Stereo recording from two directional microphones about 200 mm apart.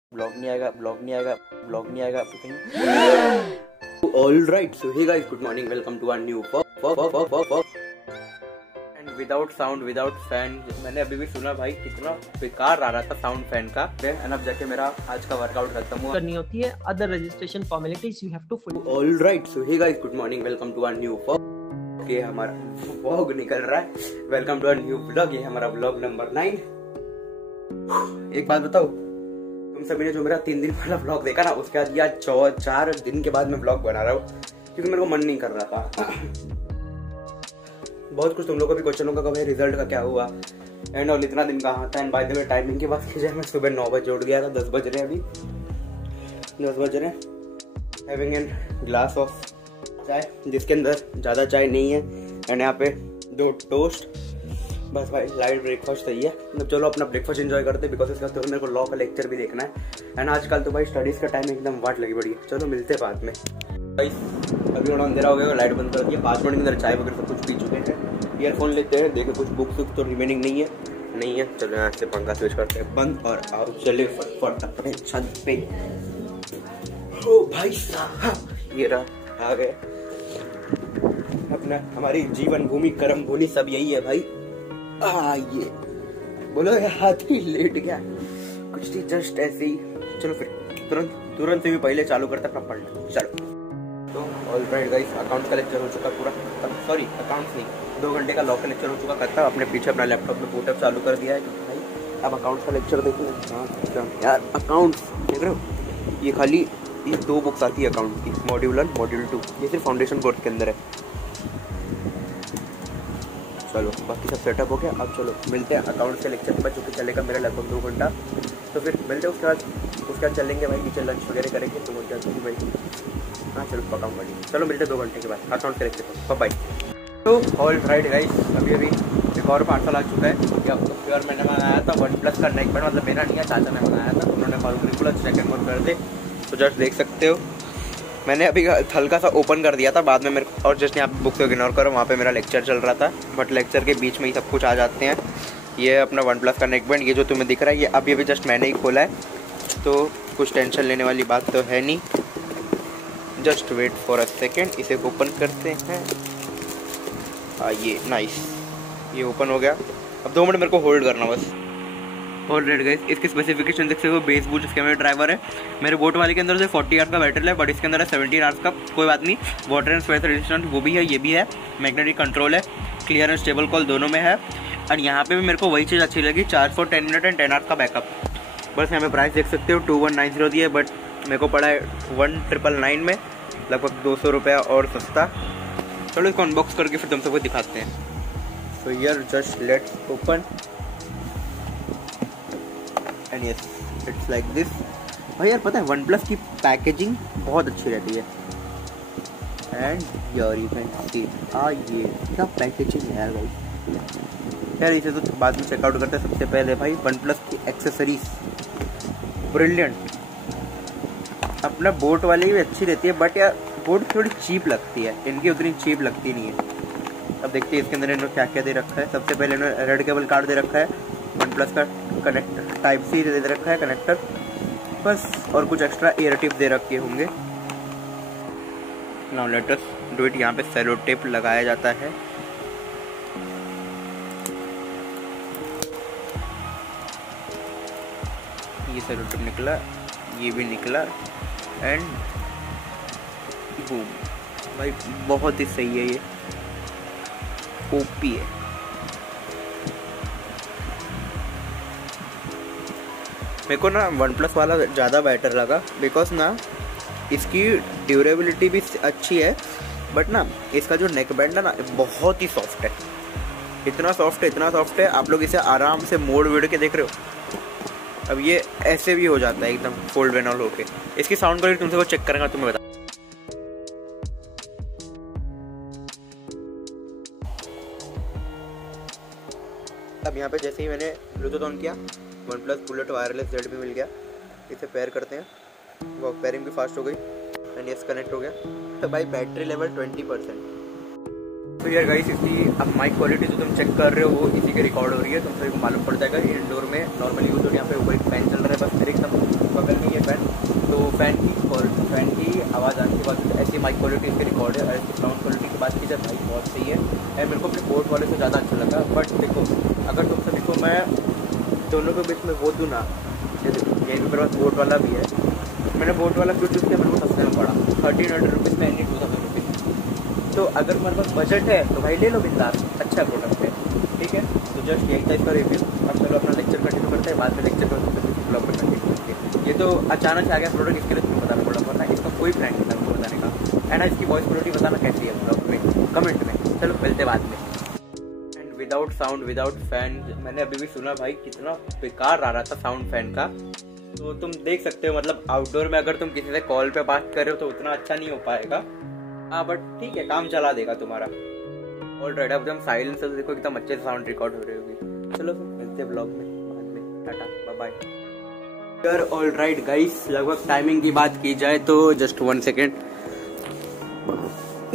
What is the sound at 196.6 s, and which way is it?
Speech, 30° right (ahead or behind).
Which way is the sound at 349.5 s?
20° left (ahead or behind).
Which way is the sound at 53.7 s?
30° left (ahead or behind).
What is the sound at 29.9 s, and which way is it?
Speech, 15° left (ahead or behind).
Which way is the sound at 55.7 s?
30° left (ahead or behind).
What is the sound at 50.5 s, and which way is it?
Speech, 35° left (ahead or behind).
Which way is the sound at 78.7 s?
10° left (ahead or behind).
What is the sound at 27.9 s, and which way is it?
Speech, 25° left (ahead or behind).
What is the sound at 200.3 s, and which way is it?
Speech, 20° right (ahead or behind).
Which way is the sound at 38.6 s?
20° left (ahead or behind).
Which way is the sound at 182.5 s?
5° left (ahead or behind).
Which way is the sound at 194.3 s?
20° right (ahead or behind).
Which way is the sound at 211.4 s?
5° right (ahead or behind).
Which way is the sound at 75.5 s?
40° left (ahead or behind).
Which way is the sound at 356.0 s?
20° left (ahead or behind).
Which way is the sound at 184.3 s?
5° left (ahead or behind).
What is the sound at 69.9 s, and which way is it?
Speech, 35° left (ahead or behind).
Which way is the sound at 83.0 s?
20° left (ahead or behind).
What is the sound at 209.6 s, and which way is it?
Speech, 10° right (ahead or behind).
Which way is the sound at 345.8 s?
30° left (ahead or behind).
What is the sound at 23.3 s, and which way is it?
Speech, 20° left (ahead or behind).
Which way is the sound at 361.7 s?
15° right (ahead or behind).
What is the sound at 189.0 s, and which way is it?
Speech, 15° right (ahead or behind).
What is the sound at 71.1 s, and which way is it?
Speech, centre (ahead or behind).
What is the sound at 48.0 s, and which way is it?
Speech, 15° left (ahead or behind).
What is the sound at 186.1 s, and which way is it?
Speech, 10° right (ahead or behind).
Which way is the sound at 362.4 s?
Centre (ahead or behind).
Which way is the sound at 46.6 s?
40° left (ahead or behind).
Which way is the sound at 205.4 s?
15° right (ahead or behind).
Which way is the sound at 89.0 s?
10° left (ahead or behind).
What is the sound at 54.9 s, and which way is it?
Speech, 40° left (ahead or behind).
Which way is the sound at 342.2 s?
15° left (ahead or behind).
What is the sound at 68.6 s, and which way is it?
Speech, 25° left (ahead or behind).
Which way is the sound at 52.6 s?
5° right (ahead or behind).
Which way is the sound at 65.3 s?
20° left (ahead or behind).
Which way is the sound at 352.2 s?
20° left (ahead or behind).